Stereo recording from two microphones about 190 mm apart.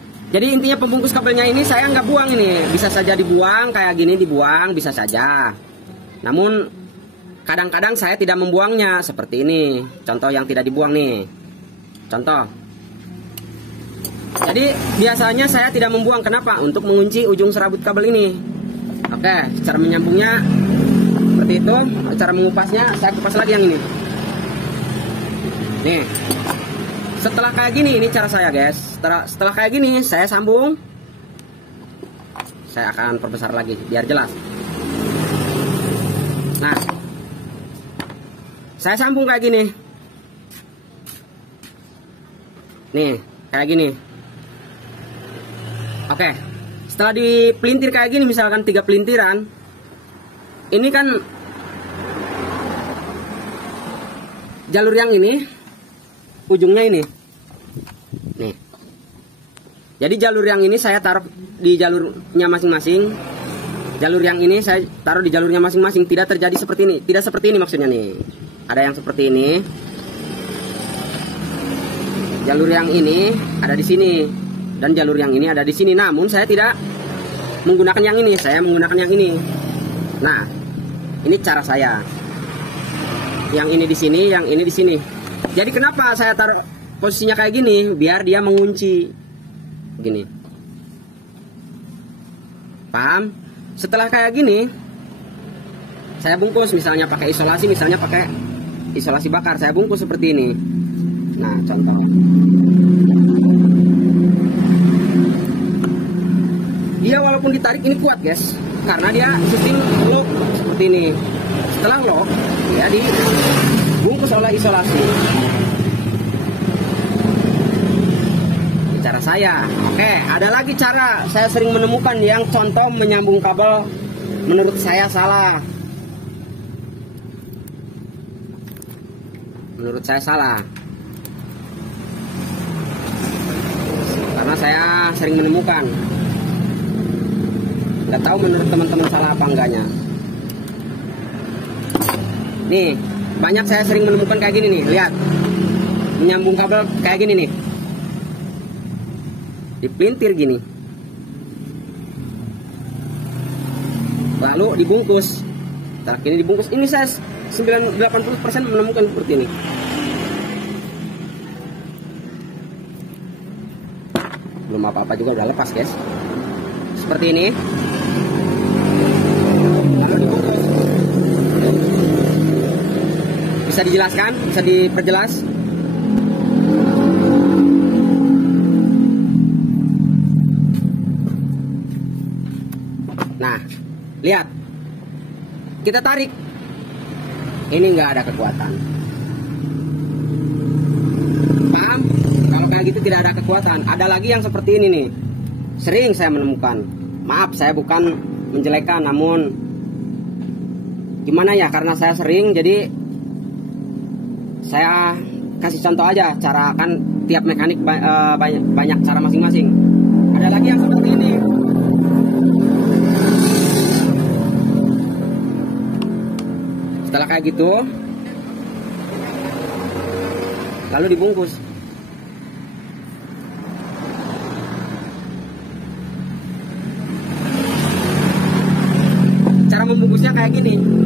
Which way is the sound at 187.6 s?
55° right (ahead or behind).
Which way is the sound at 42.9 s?
60° right (ahead or behind).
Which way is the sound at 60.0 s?
65° right (ahead or behind).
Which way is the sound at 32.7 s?
60° right (ahead or behind).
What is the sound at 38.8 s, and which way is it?
A man's voice, 70° right (ahead or behind).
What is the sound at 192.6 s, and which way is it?
Speech, 55° right (ahead or behind).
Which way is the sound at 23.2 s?
60° right (ahead or behind).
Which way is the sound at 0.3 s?
70° right (ahead or behind).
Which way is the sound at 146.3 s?
60° right (ahead or behind).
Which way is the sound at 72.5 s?
60° right (ahead or behind).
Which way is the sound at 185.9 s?
60° right (ahead or behind).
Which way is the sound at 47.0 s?
70° right (ahead or behind).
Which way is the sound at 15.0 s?
65° right (ahead or behind).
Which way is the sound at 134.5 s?
60° right (ahead or behind).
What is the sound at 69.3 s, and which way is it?
Speech, 75° right (ahead or behind).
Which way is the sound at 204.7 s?
45° right (ahead or behind).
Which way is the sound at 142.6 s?
65° right (ahead or behind).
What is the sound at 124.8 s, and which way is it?
Speech, 55° right (ahead or behind).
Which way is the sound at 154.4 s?
55° right (ahead or behind).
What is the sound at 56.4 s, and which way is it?
Speech, 45° right (ahead or behind).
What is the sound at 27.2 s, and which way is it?
Speech, 65° right (ahead or behind).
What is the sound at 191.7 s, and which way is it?
Vehicle, 60° right (ahead or behind).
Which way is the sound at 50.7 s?
65° right (ahead or behind).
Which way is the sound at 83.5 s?
65° right (ahead or behind).